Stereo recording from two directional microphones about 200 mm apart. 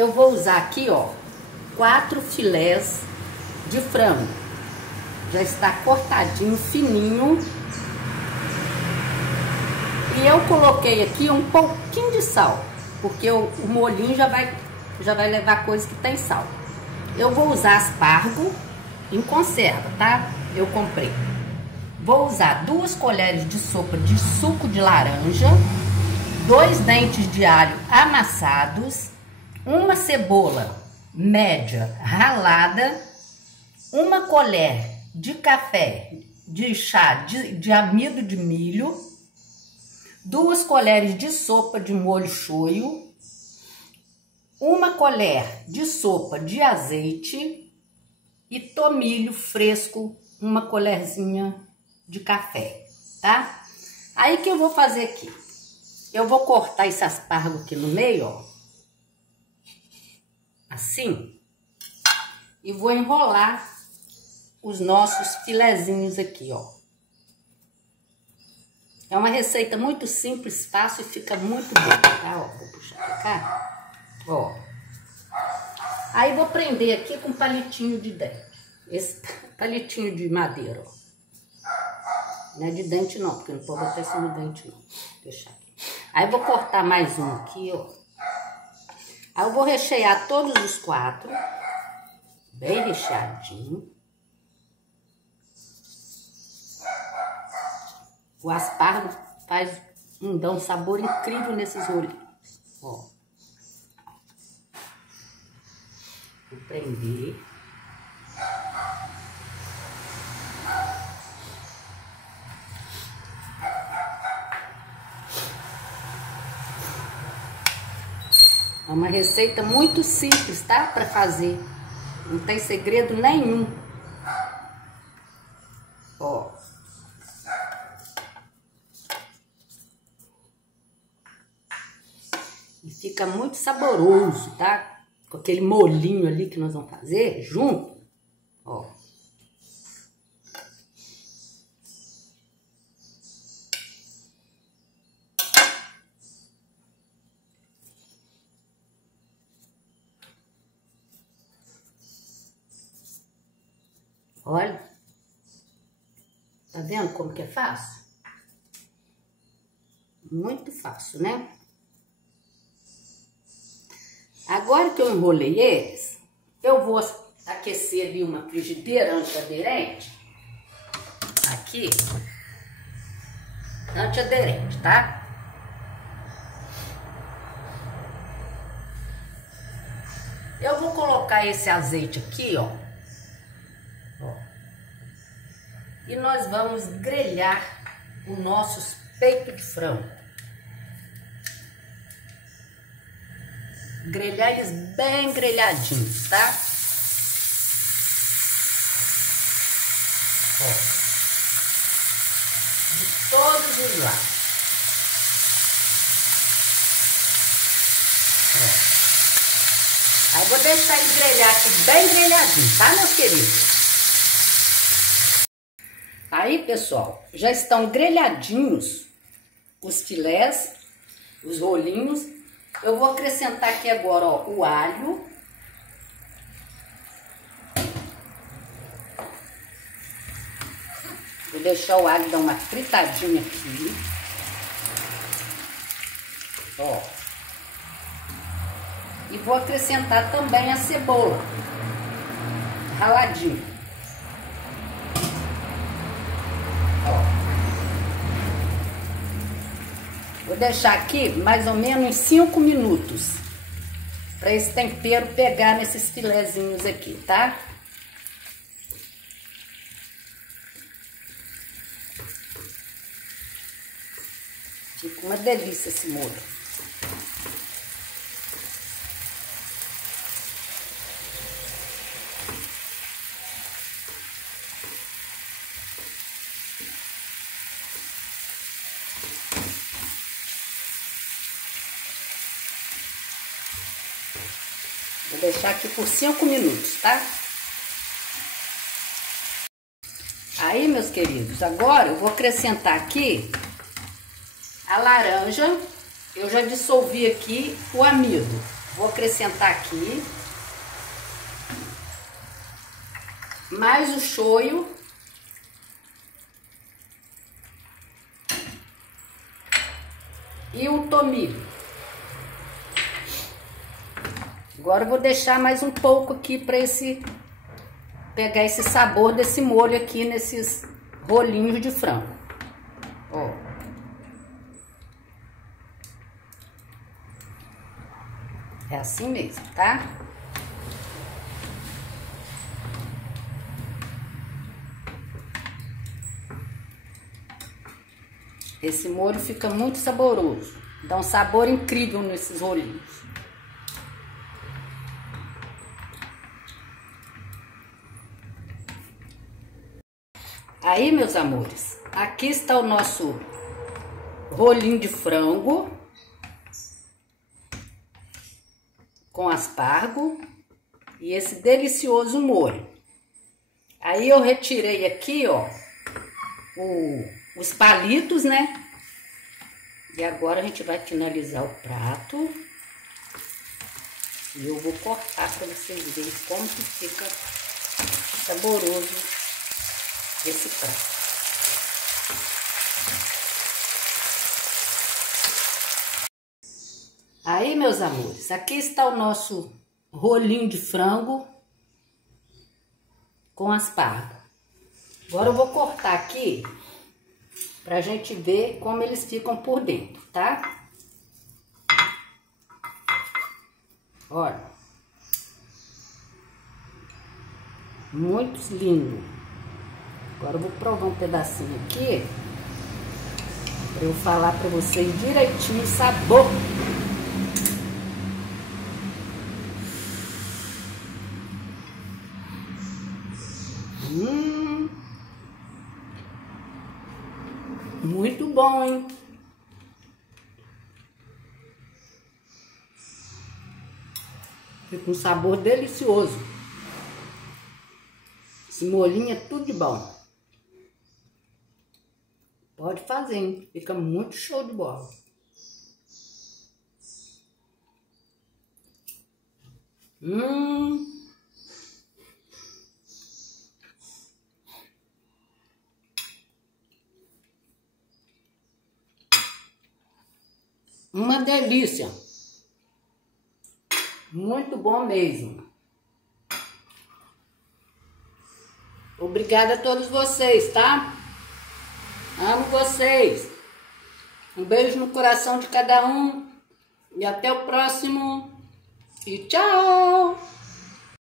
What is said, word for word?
Eu vou usar aqui, ó, quatro filés de frango. Já está cortadinho, fininho. E eu coloquei aqui um pouquinho de sal, porque o, o molhinho já vai, já vai levar coisa que tem sal. Eu vou usar aspargo em conserva, tá? Eu comprei. Vou usar duas colheres de sopa de suco de laranja, dois dentes de alho amassados, uma cebola média ralada, uma colher de café de chá de, de amido de milho, duas colheres de sopa de molho shoyu, uma colher de sopa de azeite e tomilho fresco, uma colherzinha de café, tá? Aí que eu vou fazer aqui? Eu vou cortar esse aspargo aqui no meio, ó. Assim. E vou enrolar os nossos filezinhos aqui, ó. É uma receita muito simples, fácil e fica muito boa, tá? Ó, vou puxar pra cá. Ó. Aí vou prender aqui com palitinho de dente. Esse palitinho de madeira, ó. Não é de dente não, porque não pode botar isso no dente não. Deixa aqui. Aí vou cortar mais um aqui, ó. Aí eu vou rechear todos os quatro. Bem recheadinho. O aspargo faz um, dá um sabor incrível nesses rolinhos. Ó. Vou prender. É uma receita muito simples, tá? Pra fazer. Não tem segredo nenhum. Ó. E fica muito saboroso, tá? Com aquele molhinho ali que nós vamos fazer junto. Ó. Olha, tá vendo como que é fácil? Muito fácil, né? Agora que eu enrolei eles, eu vou aquecer ali uma frigideira antiaderente. Aqui, antiaderente, tá? Eu vou colocar esse azeite aqui, ó. E nós vamos grelhar os nossos peitos de frango. Grelhar eles bem grelhadinhos, tá? Ó. De todos os lados. Ó. Aí vou deixar ele grelhar aqui bem grelhadinho, tá, meus queridos? Aí, pessoal, já estão grelhadinhos os filés, os rolinhos. Eu vou acrescentar aqui agora, ó, o alho. Vou deixar o alho dar uma fritadinha aqui. Ó. E vou acrescentar também a cebola raladinha. Vou deixar aqui mais ou menos uns cinco minutos para esse tempero pegar nesses filezinhos aqui, tá? Fica uma delícia esse molho. Vou deixar aqui por cinco minutos, tá? Aí, meus queridos, agora eu vou acrescentar aqui a laranja. Eu já dissolvi aqui o amido. Vou acrescentar aqui mais o shoyu. E o tomilho. Agora eu vou deixar mais um pouco aqui para esse pegar esse sabor desse molho aqui nesses rolinhos de frango. Ó. É assim mesmo, tá? Esse molho fica muito saboroso. Dá um sabor incrível nesses rolinhos. Aí, meus amores, aqui está o nosso rolinho de frango com aspargo e esse delicioso molho. Aí eu retirei aqui, ó, o, os palitos, né? E agora a gente vai finalizar o prato. E eu vou cortar para vocês verem como que fica saboroso esse prato. Aí, meus amores, aqui está o nosso rolinho de frango com aspargo. Agora eu vou cortar aqui pra gente ver como eles ficam por dentro, tá? Olha. Muito lindo. Agora eu vou provar um pedacinho aqui para eu falar para vocês direitinho o sabor. Hum, muito bom, hein? Fica um sabor delicioso. Esse molhinho é tudo de bom. Pode fazer, hein? Fica muito show de bola. Hum. Uma delícia. Muito bom mesmo. Obrigada a todos vocês, tá? Amo vocês. Um beijo no coração de cada um. E até o próximo. E tchau!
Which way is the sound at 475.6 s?
25° left (ahead or behind).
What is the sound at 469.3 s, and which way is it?
Speech, 20° left (ahead or behind).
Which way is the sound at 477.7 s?
25° left (ahead or behind).